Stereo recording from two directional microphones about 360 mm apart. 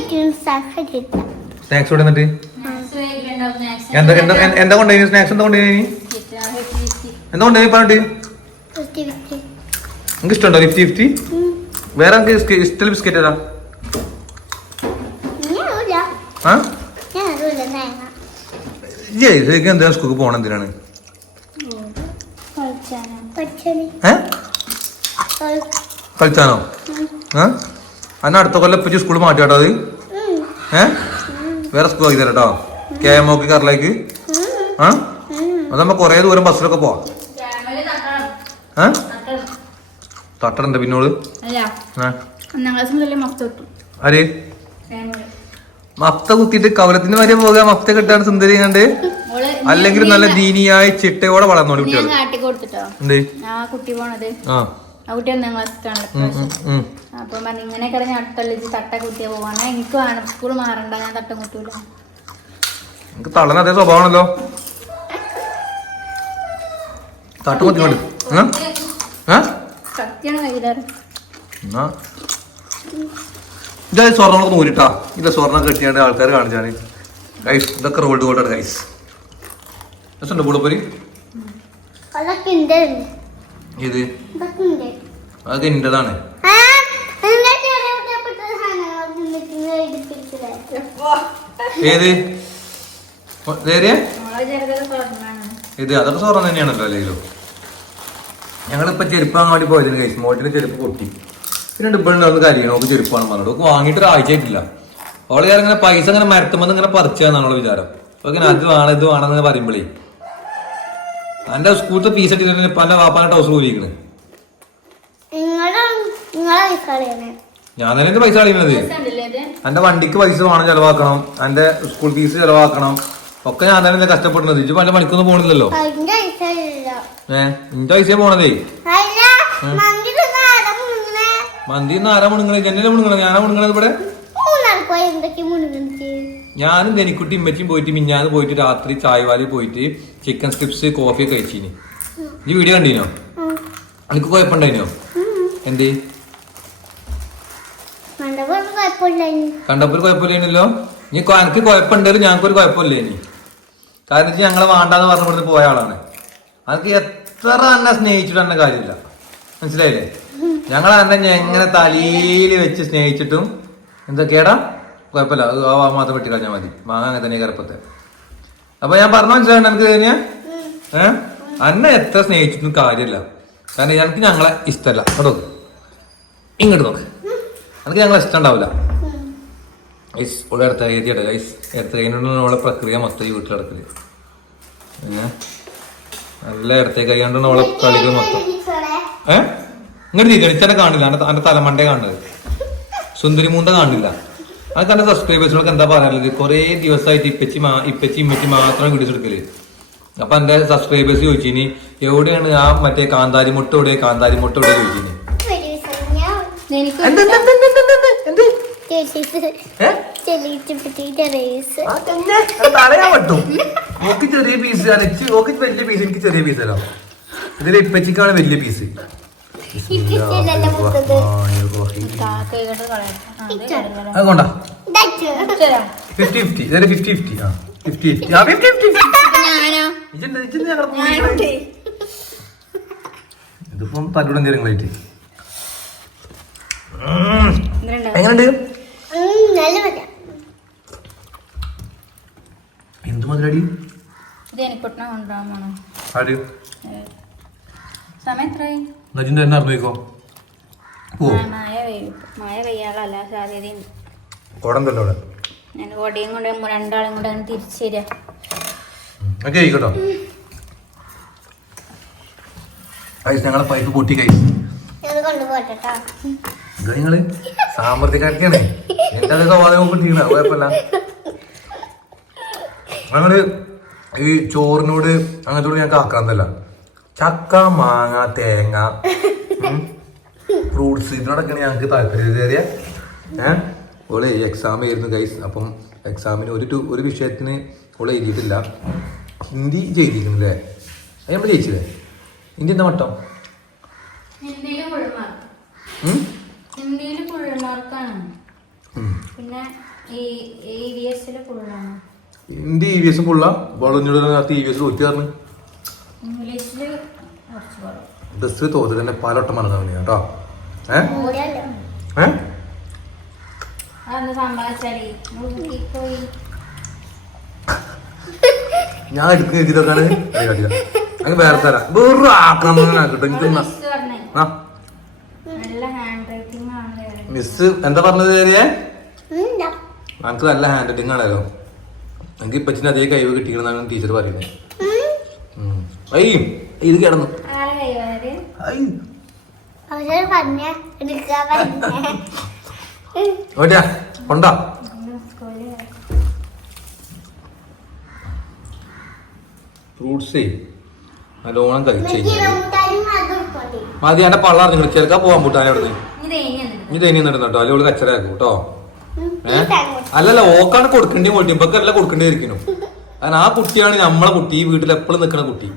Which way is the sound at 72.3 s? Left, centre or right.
Centre.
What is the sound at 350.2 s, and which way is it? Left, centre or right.
A man's voice, centre.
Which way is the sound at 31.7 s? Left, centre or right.
Centre.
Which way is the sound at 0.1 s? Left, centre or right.
Centre.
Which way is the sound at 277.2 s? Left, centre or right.
Centre.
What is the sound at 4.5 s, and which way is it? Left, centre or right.
A man's voice, centre.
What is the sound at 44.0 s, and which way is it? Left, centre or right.
A man's voice, centre.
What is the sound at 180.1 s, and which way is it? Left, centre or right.
A man's voice, centre.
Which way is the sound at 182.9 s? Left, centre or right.
Centre.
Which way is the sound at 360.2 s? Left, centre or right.
Centre.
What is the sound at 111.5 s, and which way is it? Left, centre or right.
Speech, centre.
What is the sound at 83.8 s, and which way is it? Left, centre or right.
A man's voice, centre.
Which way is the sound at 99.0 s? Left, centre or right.
Centre.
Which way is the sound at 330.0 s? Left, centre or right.
Centre.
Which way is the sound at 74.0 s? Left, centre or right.
Centre.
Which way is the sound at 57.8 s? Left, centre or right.
Centre.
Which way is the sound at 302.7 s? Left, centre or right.
Centre.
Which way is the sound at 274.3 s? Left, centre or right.
Centre.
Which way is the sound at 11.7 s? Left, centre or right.
Centre.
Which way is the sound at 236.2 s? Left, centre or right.
Centre.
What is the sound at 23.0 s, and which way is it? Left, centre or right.
A man's voice, centre.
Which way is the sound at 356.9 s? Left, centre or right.
Centre.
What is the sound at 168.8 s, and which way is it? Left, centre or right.
A man's voice, centre.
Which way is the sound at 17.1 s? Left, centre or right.
Centre.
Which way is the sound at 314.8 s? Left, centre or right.
Centre.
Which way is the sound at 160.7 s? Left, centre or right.
Centre.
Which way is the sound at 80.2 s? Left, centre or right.
Centre.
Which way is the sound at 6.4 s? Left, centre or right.
Centre.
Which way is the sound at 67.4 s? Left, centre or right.
Centre.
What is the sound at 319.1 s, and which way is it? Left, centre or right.
A man's voice, centre.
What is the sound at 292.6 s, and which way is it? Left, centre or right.
A man's voice, centre.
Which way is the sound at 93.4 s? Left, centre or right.
Centre.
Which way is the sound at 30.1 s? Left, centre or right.
Centre.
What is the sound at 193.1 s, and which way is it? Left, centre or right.
A man's voice, centre.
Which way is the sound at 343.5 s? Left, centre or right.
Centre.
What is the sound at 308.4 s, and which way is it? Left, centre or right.
A man's voice, centre.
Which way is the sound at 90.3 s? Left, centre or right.
Centre.